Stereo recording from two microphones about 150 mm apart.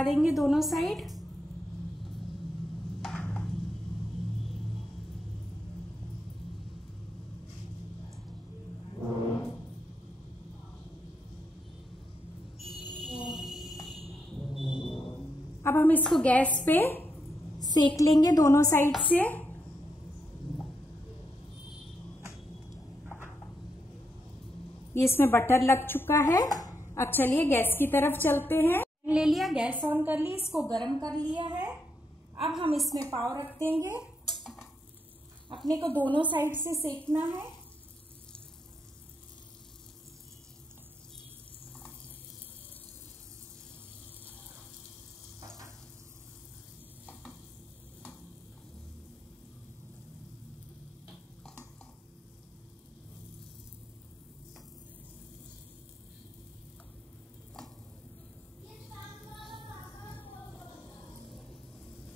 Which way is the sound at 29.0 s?
5° right (ahead or behind).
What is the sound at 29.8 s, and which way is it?
A woman's voice, 10° right (ahead or behind).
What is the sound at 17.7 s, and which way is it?
A woman's voice, 25° left (ahead or behind).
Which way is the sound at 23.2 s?
15° left (ahead or behind).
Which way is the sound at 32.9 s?
20° right (ahead or behind).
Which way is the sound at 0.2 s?
5° right (ahead or behind).